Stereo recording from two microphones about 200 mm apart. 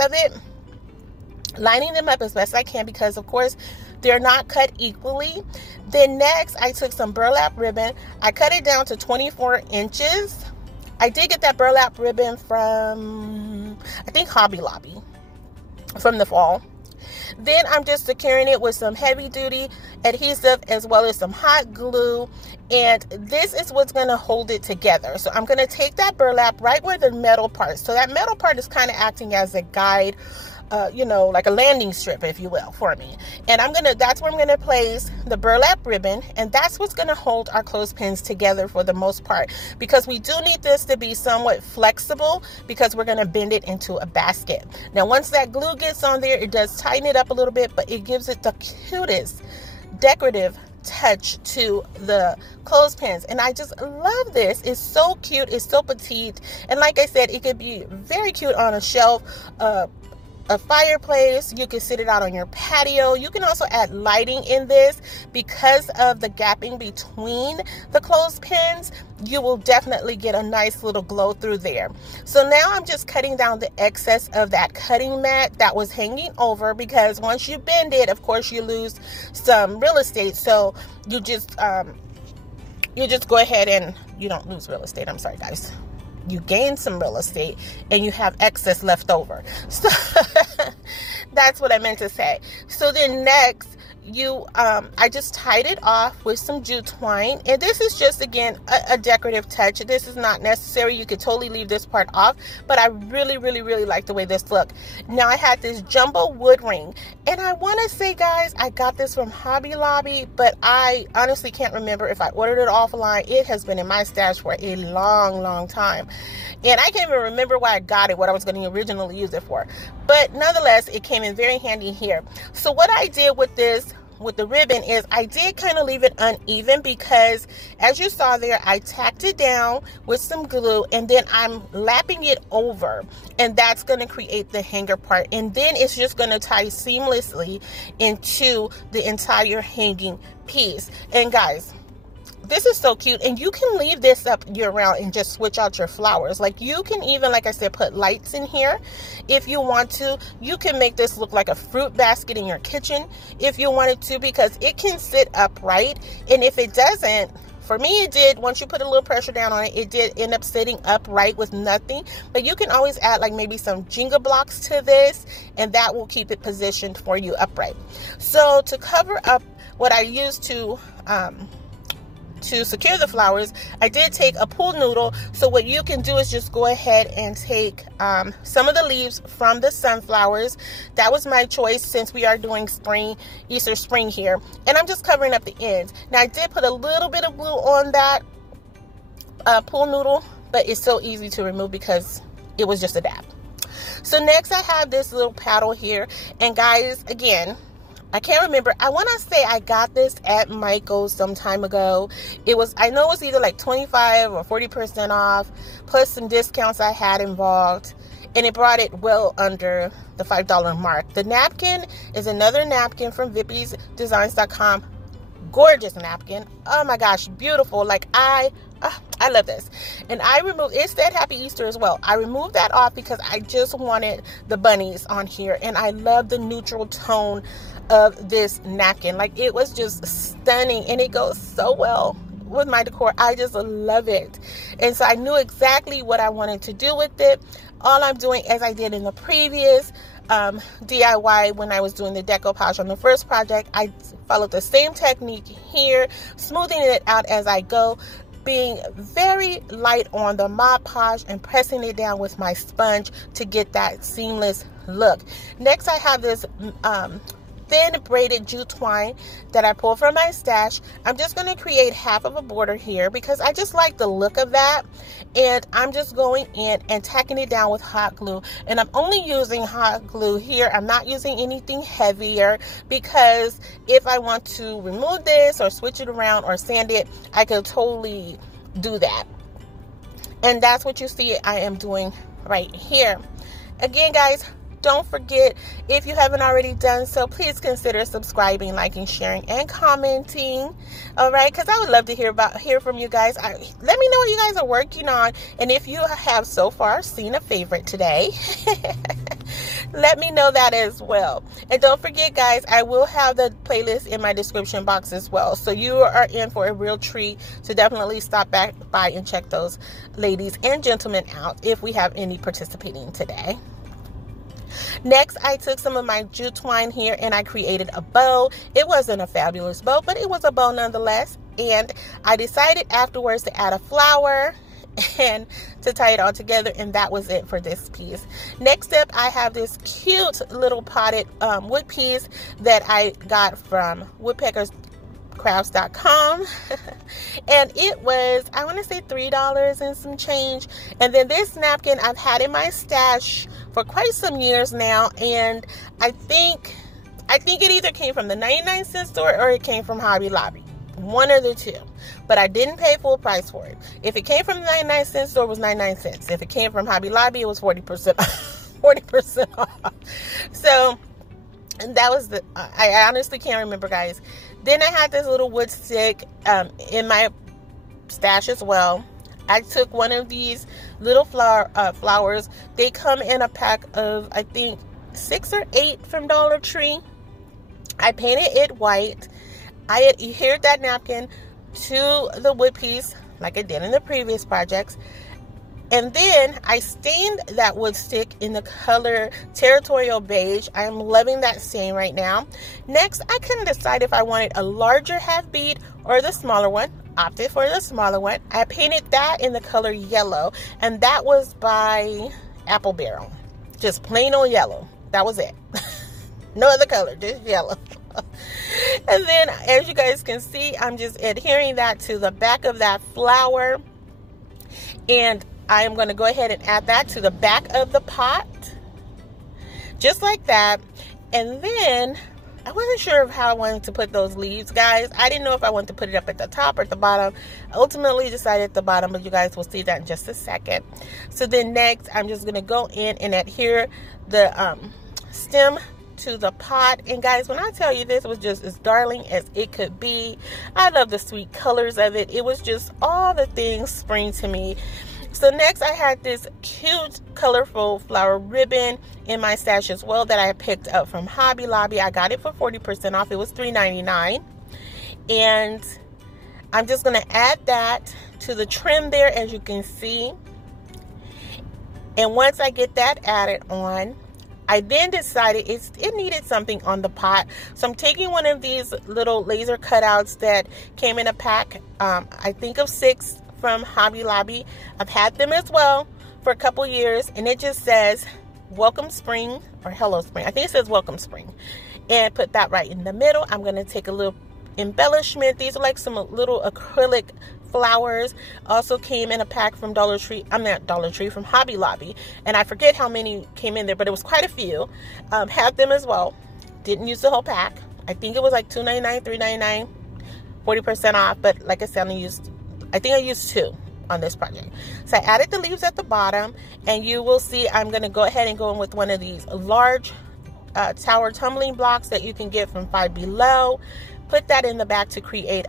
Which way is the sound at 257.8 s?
15° left (ahead or behind).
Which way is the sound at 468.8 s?
10° left (ahead or behind).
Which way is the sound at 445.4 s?
10° left (ahead or behind).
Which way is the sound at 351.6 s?
15° left (ahead or behind).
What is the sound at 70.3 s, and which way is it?
Speech, 20° left (ahead or behind).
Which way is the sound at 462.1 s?
10° left (ahead or behind).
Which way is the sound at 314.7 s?
15° left (ahead or behind).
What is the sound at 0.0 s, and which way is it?
A woman's voice, 20° left (ahead or behind).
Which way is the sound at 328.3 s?
15° left (ahead or behind).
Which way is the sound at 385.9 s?
15° left (ahead or behind).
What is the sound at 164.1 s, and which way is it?
Speech, 15° left (ahead or behind).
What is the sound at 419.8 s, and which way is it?
A woman's voice, 10° left (ahead or behind).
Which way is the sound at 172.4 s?
15° left (ahead or behind).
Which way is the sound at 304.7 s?
15° left (ahead or behind).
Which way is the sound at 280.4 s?
15° left (ahead or behind).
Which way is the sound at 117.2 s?
15° left (ahead or behind).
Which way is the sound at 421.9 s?
10° left (ahead or behind).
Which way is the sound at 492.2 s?
10° left (ahead or behind).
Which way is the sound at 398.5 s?
15° left (ahead or behind).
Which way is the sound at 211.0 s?
20° left (ahead or behind).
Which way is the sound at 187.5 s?
15° left (ahead or behind).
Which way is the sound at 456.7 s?
10° left (ahead or behind).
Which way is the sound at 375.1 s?
15° left (ahead or behind).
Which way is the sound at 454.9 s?
10° left (ahead or behind).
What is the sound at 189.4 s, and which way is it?
Speech, 20° left (ahead or behind).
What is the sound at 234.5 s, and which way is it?
A woman's voice, 15° left (ahead or behind).